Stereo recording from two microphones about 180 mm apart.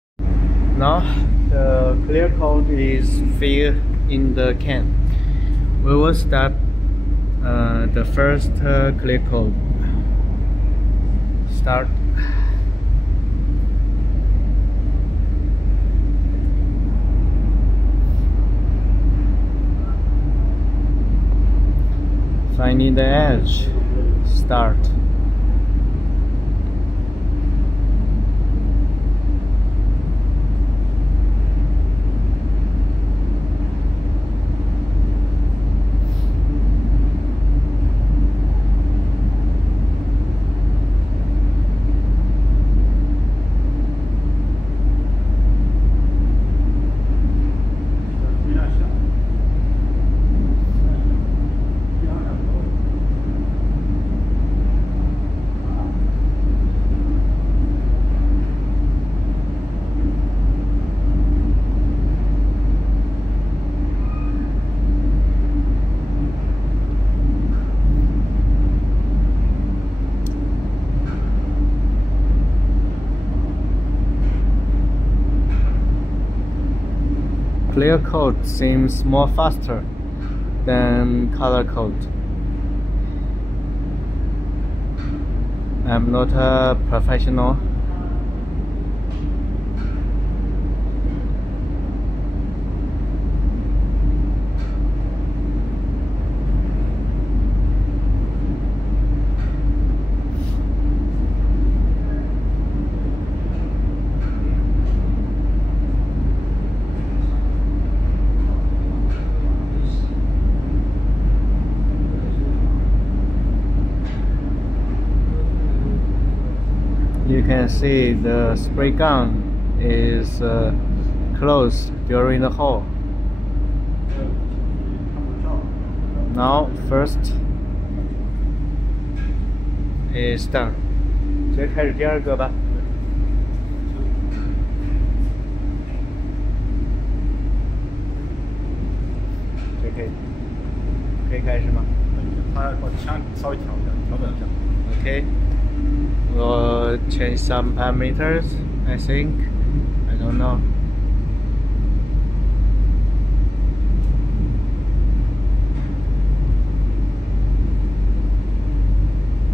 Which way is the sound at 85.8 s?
15° left (ahead or behind).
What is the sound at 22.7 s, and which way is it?
Speech, 15° left (ahead or behind).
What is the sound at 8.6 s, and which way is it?
Speech, 15° left (ahead or behind).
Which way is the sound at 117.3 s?
15° left (ahead or behind).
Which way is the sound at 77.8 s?
15° left (ahead or behind).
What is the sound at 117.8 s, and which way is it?
Speech, 15° left (ahead or behind).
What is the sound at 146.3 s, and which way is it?
Speech, centre (ahead or behind).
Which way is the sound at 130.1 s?
5° left (ahead or behind).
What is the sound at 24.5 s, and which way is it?
Speech, 15° left (ahead or behind).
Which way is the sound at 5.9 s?
10° left (ahead or behind).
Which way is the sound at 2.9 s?
5° left (ahead or behind).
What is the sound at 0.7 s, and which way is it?
Speech, 10° left (ahead or behind).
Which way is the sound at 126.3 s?
15° left (ahead or behind).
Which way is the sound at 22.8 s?
15° left (ahead or behind).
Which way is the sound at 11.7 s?
15° left (ahead or behind).